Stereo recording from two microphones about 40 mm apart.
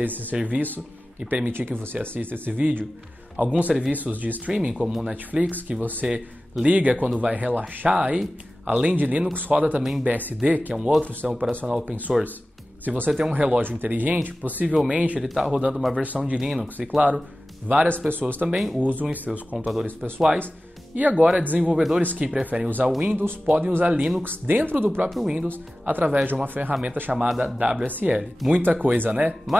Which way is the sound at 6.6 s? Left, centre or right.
Right.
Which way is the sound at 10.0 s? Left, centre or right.
Right.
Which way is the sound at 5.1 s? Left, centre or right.
Right.